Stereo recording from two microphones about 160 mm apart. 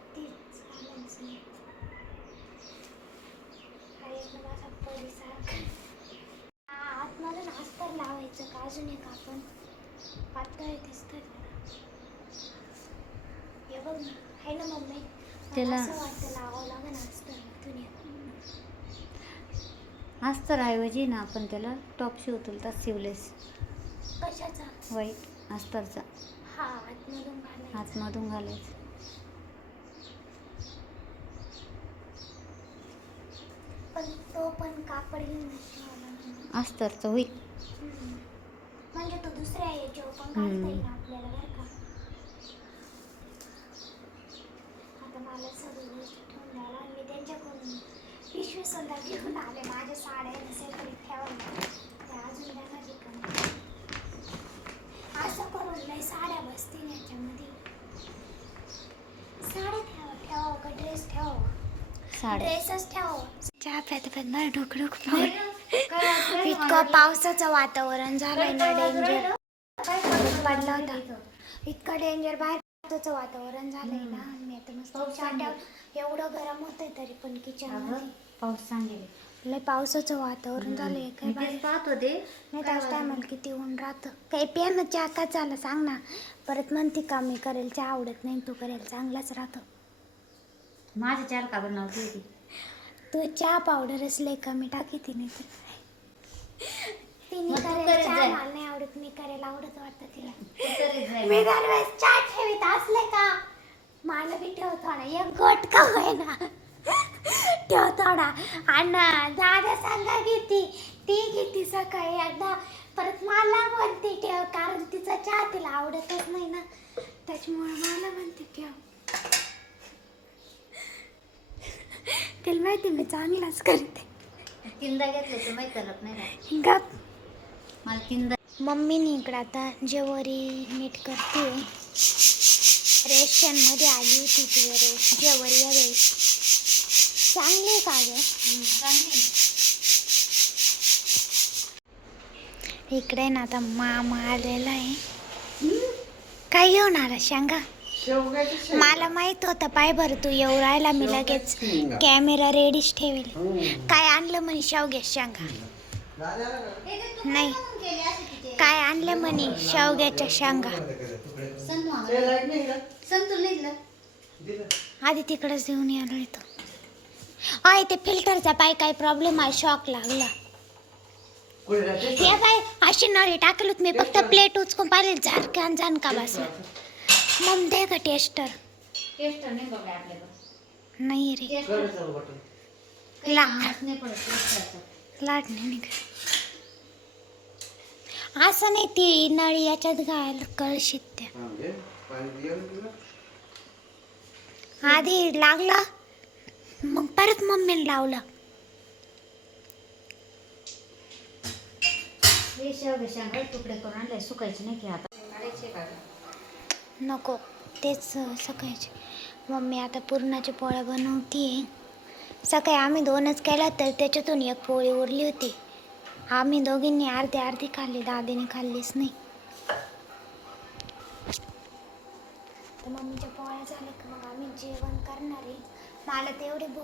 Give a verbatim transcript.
आतमधून अस्तर लावायचं का अजून एक आपण पातळ दिसतंय हे बघ ना आहे ना मम्मी त्याला असं वाटतं लावावं लागेल अस्तर अस्तर ऐवजी ना आपण त्याला टॉप शिवतो तर शिवलेस कशाचा वाईट अस्तरचा हा आतमधून घालायचं आतमधून घालायचं पण तो पण कापड घेऊन अस्तरचं होईल म्हणजे तो दुसऱ्या याच्यावर पण घालता येईल आपल्याला बरं का आता मला सगळं गोष्टी ठेवून द्यायला मी त्यांच्याकडून पिशवी सुद्धा घेऊन आले माझ्या साड्या सेपरेट ठेवायला त्या अजून द्या माझी कमी असं करून नाही साड्या बसतील याच्यामध्ये साड्या ठेवा ठेवा का ड्रेस ठेवा ड्रेसच ठेवा चहा प्यात प्यात मला डोकं डोकं इतकं पावसाचं वातावरण झालंय ना डेंजर पडला होता इतकं डेंजर बाहेर पावसाचं वातावरण झालंय ना मी आता मस्त चाट्यावर एवढं गरम होतंय तरी पण किचन पाऊस सांगेल लय पावसाचं वातावरण झालंय काय बाहेर पाहत होते नाही त्याच टायमाला किती ऊन राहतं काही प्या ना चहा का चाला सांग ना परत म्हणते का मी करेल चहा आवडत नाही तू करेल चांगलाच राहतो माझ्या चहा का बनवते ती तू चहा पावडरच लय कमी टाकी तिने तिने करेल चहा मला नाही आवडत मी करेल आवडत वाटतं तिला मी दरवेळेस चहा ठेवीत असले का मला बी ठेवतो ना एक गोट का होईना ठेवतो ना आणि दादा सांगा घेती ती घेती सकाळी एकदा परत मला म्हणते ठेव कारण तिचा चहा तिला आवडतच नाही ना त्याच्यामुळे मला म्हणते ठेव तिला माहिती मी चांगलाच करते किंदा घेतल्याचं माहीत करत नाही गप मला किंदा मम्मीने इकडं आता ज्वेलरी नीट करते रेशनमध्ये आली होती ज्वेलरी ज्वेलरी यावेळी चांगली का गं इकडे ना आता मामा आलेला आहे काय घेऊन आला सांगा मला माहित होतं पाय बरं तू येऊ राहिला मी लगेच कॅमेरा रेडीच ठेवेल काय आणलं म्हणे शेवग्याच शेंगा नाही काय आणलं म्हणे शेवग्याच्या शेंगा आधी तिकडंच देऊन यायला येतो अय ते फिल्टरचा पाय काय प्रॉब्लेम आहे शॉक लागला हे बाय अशी नळी टाकलं मी फक्त प्लेट उचकून पाहिले झारकान झणका बसला मग दे का टेस्टर टेस्टर नाही बघा आपल्याकडे नाही रे लाट नाही पडत लाट नाही असं नाही ती नळी याच्यात घाल कळशीत त्या आधी लागला मग परत मम्मीने लावला हे शेवगे शेंगा तुकडे करून आणले सुकायचे नाही की आता काढायचे का नको तेच सकाळचे मम्मी आता पुरणाच्या पोळ्या बनवते सकाळी आम्ही दोनच केल्या तर त्याच्यातून एक पोळी उरली होती आम्ही दोघींनी अर्धी अर्धी खाल्ली दादीने खाल्लीच नाही तर मम्मीच्या पोळ्या झाल्या की मग आम्ही जेवण करणार आहे मला तेवढे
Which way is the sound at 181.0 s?
15° left (ahead or behind).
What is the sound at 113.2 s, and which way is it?
A child's voice, 15° right (ahead or behind).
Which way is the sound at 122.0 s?
10° right (ahead or behind).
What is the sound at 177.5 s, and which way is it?
A child's voice, 15° left (ahead or behind).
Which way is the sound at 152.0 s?
40° left (ahead or behind).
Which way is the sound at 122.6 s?
10° left (ahead or behind).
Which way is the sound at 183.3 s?
15° left (ahead or behind).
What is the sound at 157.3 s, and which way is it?
Speech, 5° right (ahead or behind).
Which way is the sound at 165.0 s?
15° left (ahead or behind).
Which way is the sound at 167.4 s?
20° left (ahead or behind).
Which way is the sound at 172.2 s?
40° left (ahead or behind).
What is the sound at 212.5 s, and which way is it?
A woman's voice, 15° left (ahead or behind).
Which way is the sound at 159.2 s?
5° left (ahead or behind).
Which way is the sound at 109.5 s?
5° right (ahead or behind).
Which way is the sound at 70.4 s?
Centre (ahead or behind).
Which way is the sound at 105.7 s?
15° right (ahead or behind).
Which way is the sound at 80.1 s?
20° left (ahead or behind).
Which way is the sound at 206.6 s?
15° left (ahead or behind).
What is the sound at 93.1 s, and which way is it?
A woman's voice, 30° left (ahead or behind).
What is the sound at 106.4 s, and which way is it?
A child's voice, 15° left (ahead or behind).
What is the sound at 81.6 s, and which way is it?
A woman's voice, 75° right (ahead or behind).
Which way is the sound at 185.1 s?
15° left (ahead or behind).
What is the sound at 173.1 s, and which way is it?
A child's voice, 10° left (ahead or behind).